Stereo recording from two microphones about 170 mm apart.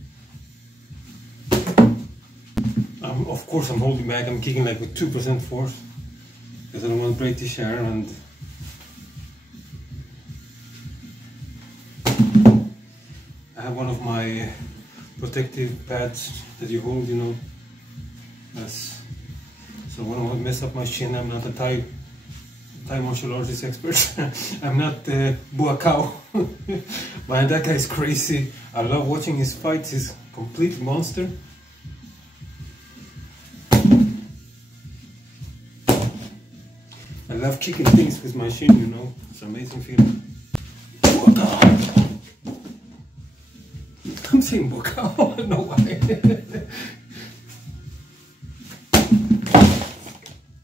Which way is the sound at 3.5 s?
15° left (ahead or behind).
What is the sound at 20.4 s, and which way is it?
Speech, 15° left (ahead or behind).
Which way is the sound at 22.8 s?
15° left (ahead or behind).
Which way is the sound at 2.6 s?
Centre (ahead or behind).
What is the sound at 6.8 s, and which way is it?
Speech, 15° left (ahead or behind).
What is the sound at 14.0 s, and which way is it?
Speech, 15° left (ahead or behind).